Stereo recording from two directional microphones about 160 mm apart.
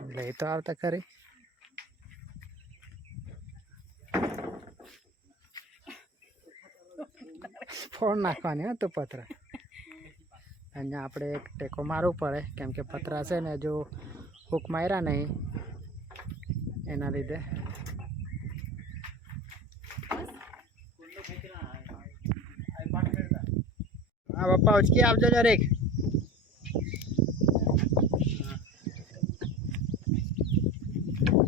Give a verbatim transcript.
lei tarta kari ફોડ નાખવાની હા તો પતરા અહીંયા આપણે એક ટેકો મારવું પડે કેમ કે પતરા છે ને જો હુક માર્યા નહીં એના લીધે હા પપ્પા ઉચકી આપજો જરેક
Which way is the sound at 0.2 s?
20° right (ahead or behind).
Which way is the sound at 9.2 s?
10° right (ahead or behind).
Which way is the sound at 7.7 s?
25° right (ahead or behind).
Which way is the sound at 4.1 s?
15° right (ahead or behind).